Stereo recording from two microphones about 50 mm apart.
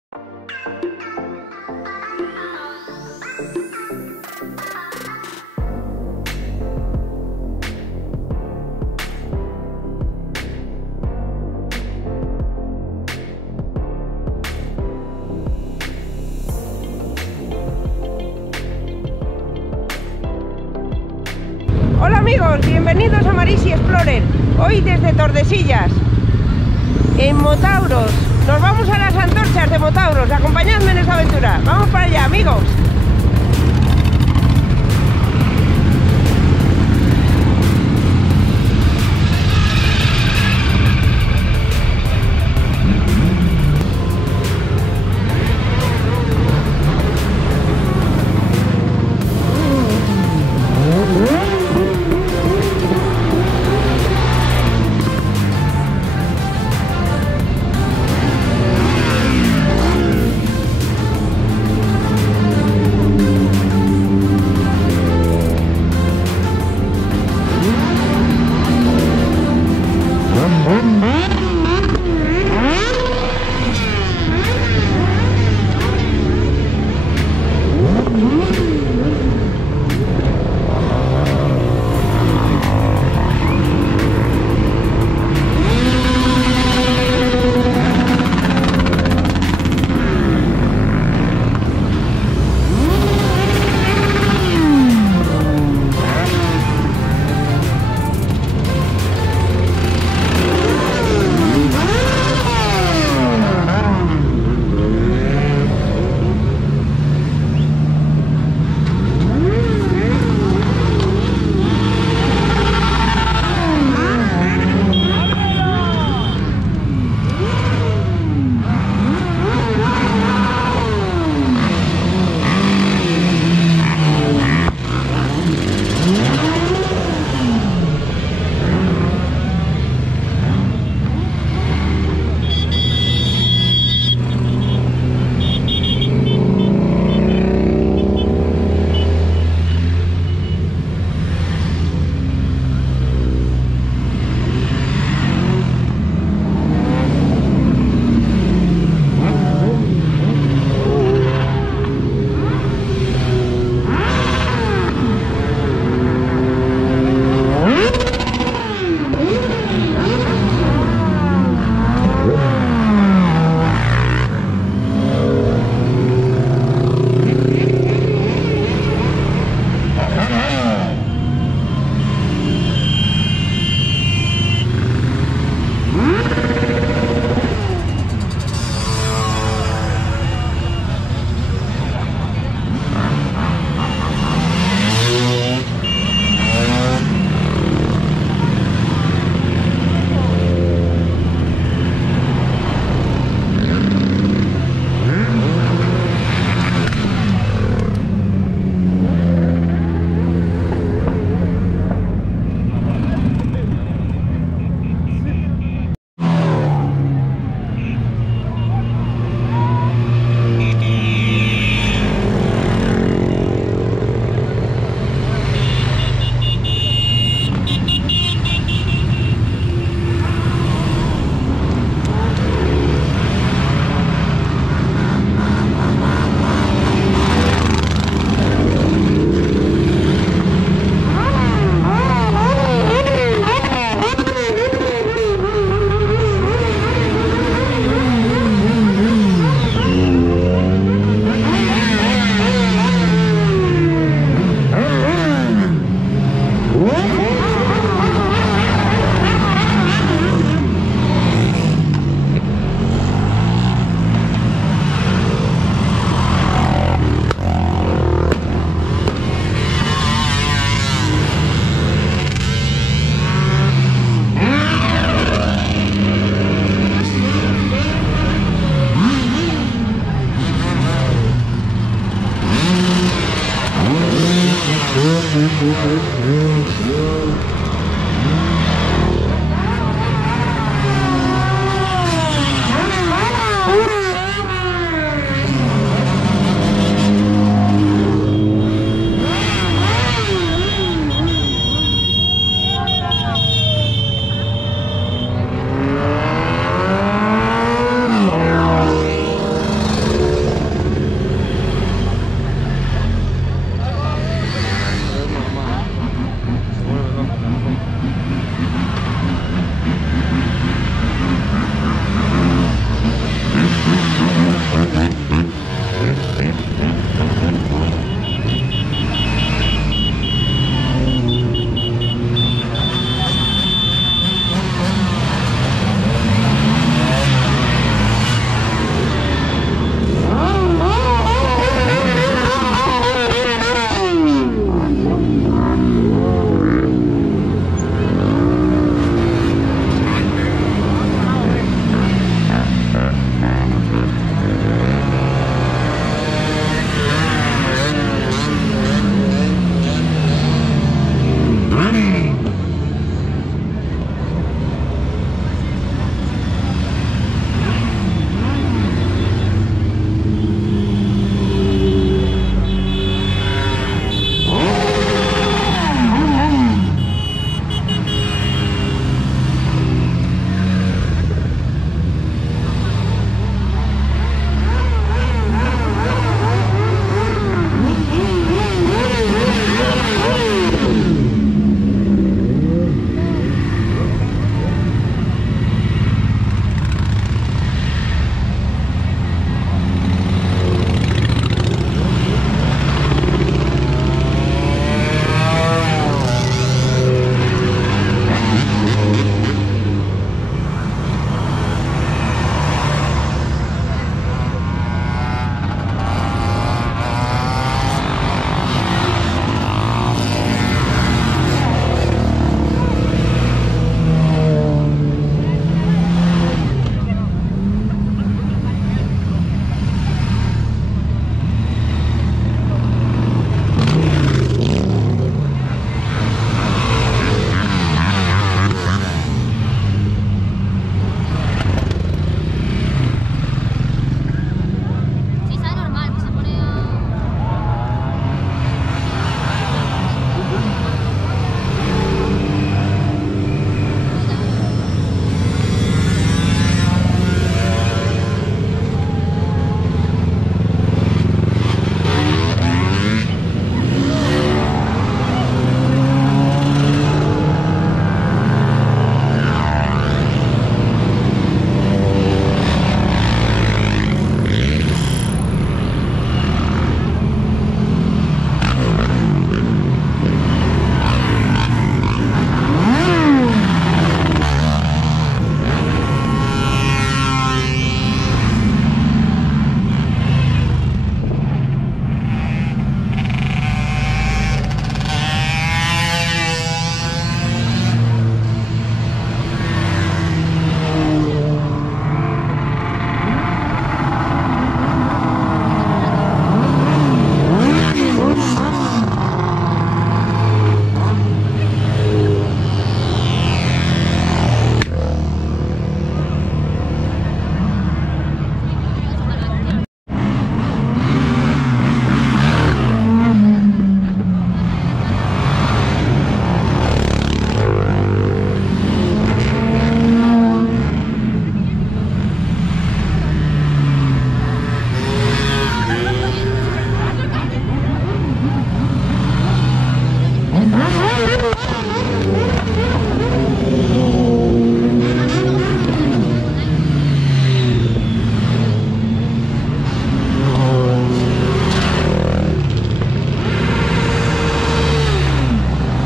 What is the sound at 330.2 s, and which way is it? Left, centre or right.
Vehicle, centre.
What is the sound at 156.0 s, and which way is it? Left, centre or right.
Vehicle, centre.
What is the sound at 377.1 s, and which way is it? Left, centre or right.
Vehicle, centre.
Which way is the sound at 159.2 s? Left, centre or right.
Left.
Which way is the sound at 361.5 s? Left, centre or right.
Centre.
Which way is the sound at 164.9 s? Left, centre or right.
Centre.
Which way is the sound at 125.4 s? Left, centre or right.
Centre.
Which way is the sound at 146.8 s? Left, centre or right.
Centre.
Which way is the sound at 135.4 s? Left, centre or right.
Centre.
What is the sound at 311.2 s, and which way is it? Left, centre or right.
Vehicle, centre.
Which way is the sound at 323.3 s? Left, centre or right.
Centre.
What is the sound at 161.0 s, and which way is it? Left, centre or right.
Vehicle, centre.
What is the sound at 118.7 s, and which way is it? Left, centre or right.
Vehicle, centre.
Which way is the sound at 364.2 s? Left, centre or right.
Centre.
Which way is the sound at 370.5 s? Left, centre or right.
Left.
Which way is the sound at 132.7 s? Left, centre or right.
Centre.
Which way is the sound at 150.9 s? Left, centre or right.
Centre.